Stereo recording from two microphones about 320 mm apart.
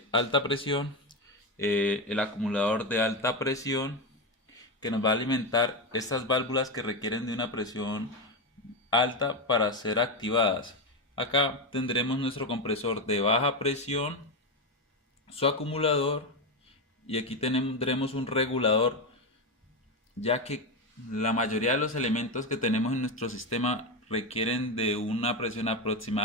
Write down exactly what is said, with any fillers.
alta presión, eh, el acumulador de alta presión, que nos va a alimentar estas válvulas que requieren de una presión alta para ser activadas. Acá tendremos nuestro compresor de baja presión, su acumulador, y aquí tendremos un regulador, ya que la mayoría de los elementos que tenemos en nuestro sistema requieren de una presión aproximada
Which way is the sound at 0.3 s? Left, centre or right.
Centre.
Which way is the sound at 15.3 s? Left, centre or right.
Centre.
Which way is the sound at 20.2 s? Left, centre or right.
Centre.